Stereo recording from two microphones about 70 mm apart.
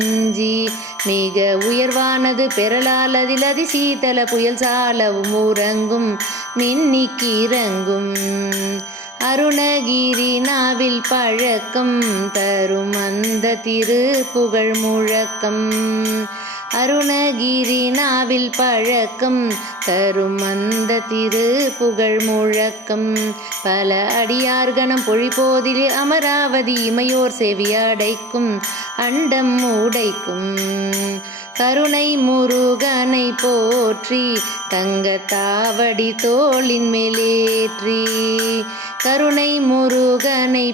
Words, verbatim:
வஞ்சி மிக உயர்வானது பெறலால் அதில் அதிசீதள புயல் சாலவும் ஊரங்கும் மின்னிக்கிறங்கும் அருணகிரி நாவில் பழக்கம் தரும் அந்த திரு புகழ் முழக்கம் அருணகிரி நாவில் பழக்கம் தரும் அந்த திரு புகழ் முழக்கம் பல அடியார்கணம் பொழிபோதில் அமராவதி இமையோர் செவியடைக்கும் அண்டம் உடைக்கும் கருணை முருகனை போற்றி தங்க தாவடி தோளின் மேலேற்றி கருணை முருகனை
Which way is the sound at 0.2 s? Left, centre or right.
Right.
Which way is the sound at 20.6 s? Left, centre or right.
Right.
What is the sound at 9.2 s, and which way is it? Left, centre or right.
Music, right.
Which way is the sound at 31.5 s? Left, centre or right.
Right.